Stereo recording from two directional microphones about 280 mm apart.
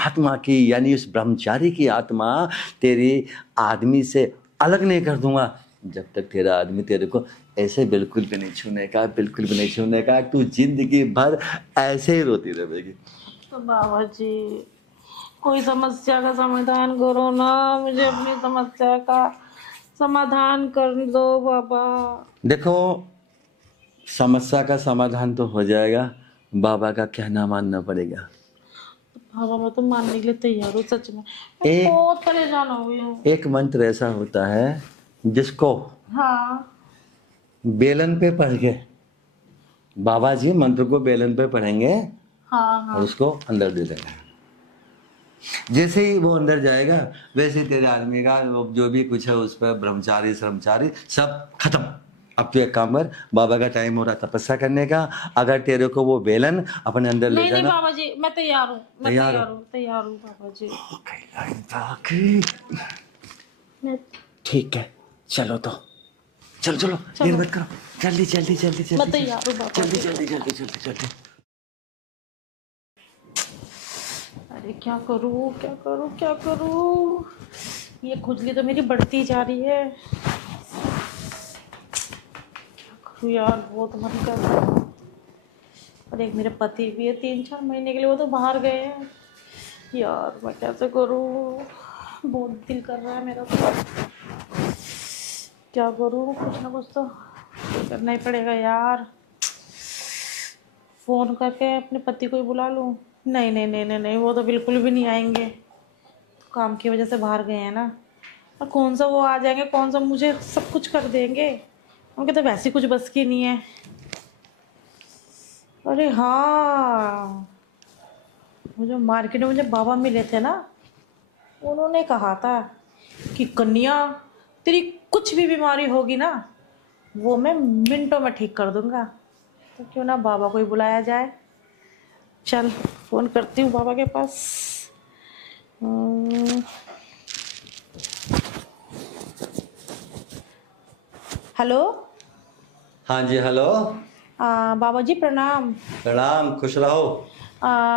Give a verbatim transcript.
आत्मा की, यानी उस ब्रह्मचारी की आत्मा तेरी आदमी से अलग नहीं कर दूंगा जब तक तेरा आदमी तेरे को ऐसे बिल्कुल भी नहीं छूने का, बिल्कुल भी नहीं छूने का। तू जिंदगी भर ऐसे ही रोती रहेगी। तो बाबा जी कोई समस्या का समाधान करो ना, मुझे अपनी समस्या का समाधान कर दो बाबा। देखो समस्या का समाधान तो हो जाएगा, बाबा का कहना मानना पड़ेगा। बाबा मैं तो मानने के लिए तैयार हूँ, सच में एक, बहुत परेशान हो गई हूँ। एक मंत्र ऐसा होता है जिसको हाँ बेलन पे पढ़ के, बाबा जी मंत्र को बेलन पे पढ़ेंगे हाँ, हाँ। और उसको अंदर दे देंगे। जैसे ही वो अंदर जाएगा वैसे ही तेरे आदमी का जो भी कुछ है उस पर ब्रह्मचारी श्रमचारी सब खत्म। अब तो एक काम कर, बाबा का टाइम हो रहा तपस्या करने का, अगर तेरे को वो बेलन अपने अंदर ले जाना। नहीं बाबा जी मैं तैयार हूँ, मैं तैयार हूँ, तैयार हूँ बाबा जी। ठीक है चलो तो चलो चलो देर मत करो, जल्दी जल्दी जल्दी जल्दी मैं तैयार हूँ बाबा, जल्दी जल्दी जल्दी जल्दी जल्दी। अरे क्या करूँ क्या करूँ क्या करूँ, ये खुजली तो मेरी बढ़ती जा रही है। क्या करूँ यार, बहुत मन कर रहा है। और एक मेरे पति भी है, तीन चार महीने के लिए वो तो बाहर गए हैं। यार मैं कैसे करूँ, बहुत दिल कर रहा है मेरा तो। क्या करूँ, कुछ ना कुछ तो करना ही पड़ेगा यार। फ़ोन करके अपने पति को ही बुला लूँ। नहीं नहीं नहीं नहीं नहीं वो तो बिल्कुल भी नहीं आएंगे, काम की वजह से बाहर गए हैं ना। और कौन सा वो आ जाएंगे, कौन सा मुझे सब कुछ कर देंगे, उनके तो वैसे कुछ बस की नहीं है। अरे हाँ मुझे मार्केट में मुझे बाबा मिले थे ना, उन्होंने कहा था कि कन्या तेरी कुछ भी बीमारी होगी ना वो मैं मिनटों में ठीक कर दूंगा। तो क्यों ना बाबा को ही बुलाया जाए। चल फ़ोन करती हूँ बाबा के पास। हेलो हाँ जी हेलो। बाबा जी प्रणाम। प्रणाम, खुश रहो। आ,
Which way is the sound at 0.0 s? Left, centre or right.
Centre.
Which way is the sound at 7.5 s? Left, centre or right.
Centre.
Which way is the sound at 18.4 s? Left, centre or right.
Left.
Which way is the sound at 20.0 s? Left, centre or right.
Left.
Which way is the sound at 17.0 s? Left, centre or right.
Centre.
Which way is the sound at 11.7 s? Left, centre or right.
Centre.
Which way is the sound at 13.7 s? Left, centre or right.
Left.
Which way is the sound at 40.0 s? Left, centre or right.
Centre.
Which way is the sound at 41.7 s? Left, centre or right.
Right.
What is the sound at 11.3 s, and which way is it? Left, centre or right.
Speech, centre.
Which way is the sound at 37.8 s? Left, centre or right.
Right.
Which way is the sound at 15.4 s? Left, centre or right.
Left.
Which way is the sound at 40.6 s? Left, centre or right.
Right.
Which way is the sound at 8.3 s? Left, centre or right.
Right.